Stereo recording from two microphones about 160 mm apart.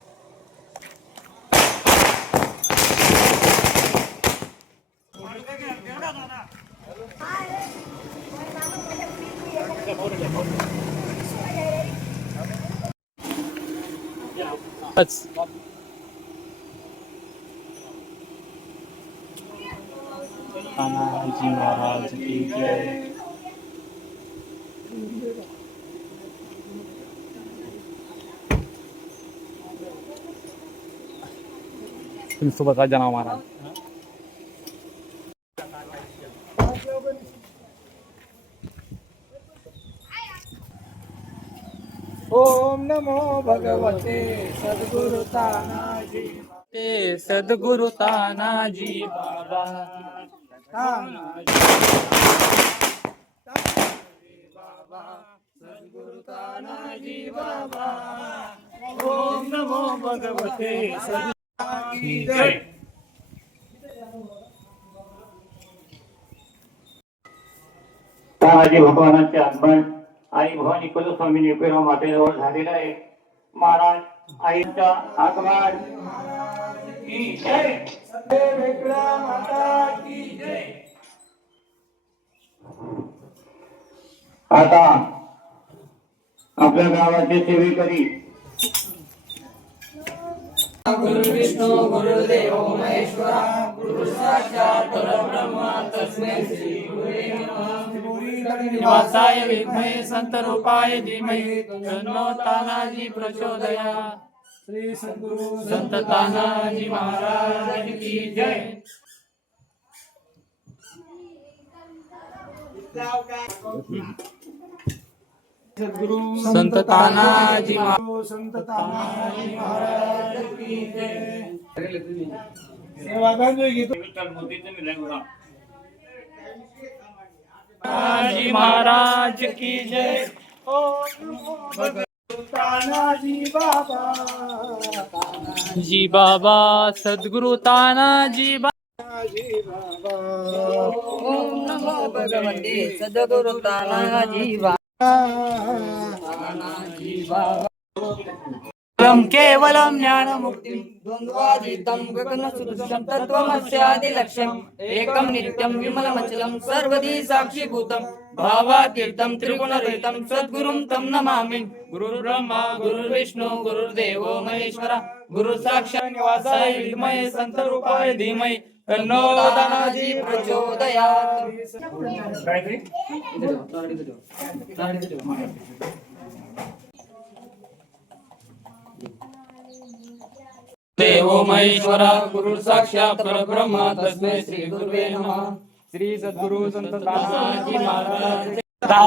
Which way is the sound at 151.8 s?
25° left (ahead or behind).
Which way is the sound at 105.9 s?
10° left (ahead or behind).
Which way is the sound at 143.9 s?
10° right (ahead or behind).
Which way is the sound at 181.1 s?
15° left (ahead or behind).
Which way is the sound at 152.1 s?
15° left (ahead or behind).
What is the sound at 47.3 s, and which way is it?
Mantra, 20° left (ahead or behind).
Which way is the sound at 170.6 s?
Centre (ahead or behind).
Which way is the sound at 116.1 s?
25° left (ahead or behind).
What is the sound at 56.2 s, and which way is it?
Chant, 10° left (ahead or behind).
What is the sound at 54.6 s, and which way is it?
Mantra, 15° right (ahead or behind).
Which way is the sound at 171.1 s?
15° left (ahead or behind).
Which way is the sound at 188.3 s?
15° right (ahead or behind).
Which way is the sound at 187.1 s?
15° left (ahead or behind).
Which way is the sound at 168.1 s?
Centre (ahead or behind).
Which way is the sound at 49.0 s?
10° left (ahead or behind).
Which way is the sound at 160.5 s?
5° left (ahead or behind).